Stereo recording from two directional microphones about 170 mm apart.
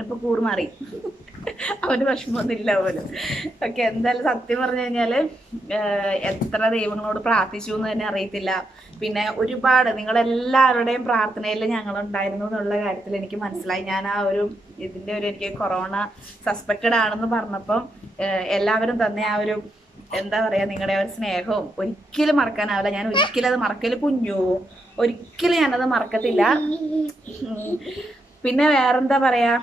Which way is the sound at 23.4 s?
Centre (ahead or behind).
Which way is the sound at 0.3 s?
5° left (ahead or behind).